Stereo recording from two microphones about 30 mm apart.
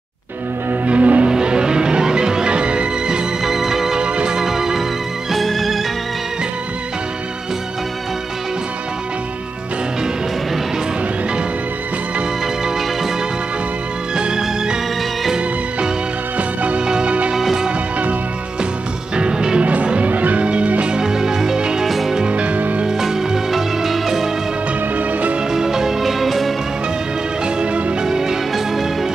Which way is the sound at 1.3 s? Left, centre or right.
Right.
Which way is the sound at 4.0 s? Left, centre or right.
Right.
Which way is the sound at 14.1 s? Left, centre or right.
Right.